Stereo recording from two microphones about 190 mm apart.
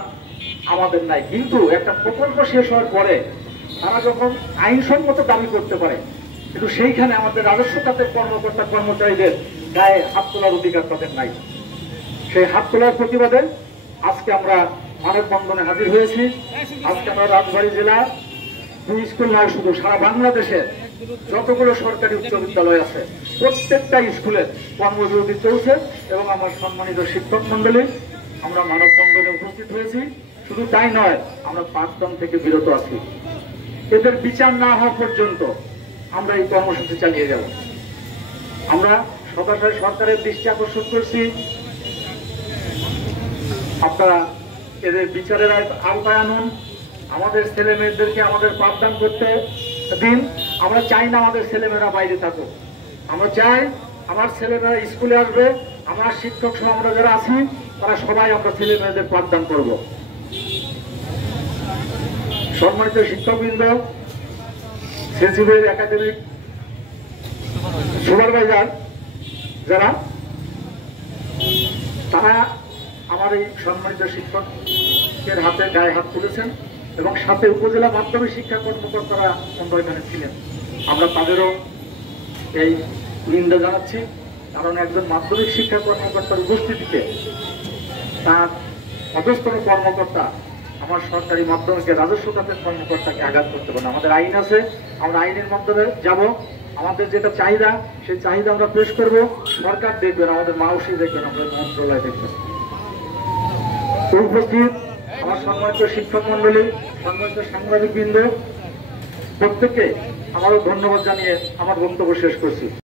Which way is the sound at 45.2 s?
60° right (ahead or behind).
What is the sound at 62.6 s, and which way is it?
A man's voice, 65° right (ahead or behind).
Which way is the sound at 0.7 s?
50° right (ahead or behind).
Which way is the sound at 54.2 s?
65° right (ahead or behind).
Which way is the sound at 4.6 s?
50° right (ahead or behind).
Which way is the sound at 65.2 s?
65° right (ahead or behind).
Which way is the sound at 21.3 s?
50° right (ahead or behind).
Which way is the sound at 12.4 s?
55° right (ahead or behind).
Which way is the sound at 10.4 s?
55° right (ahead or behind).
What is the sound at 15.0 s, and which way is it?
A man's voice, 60° right (ahead or behind).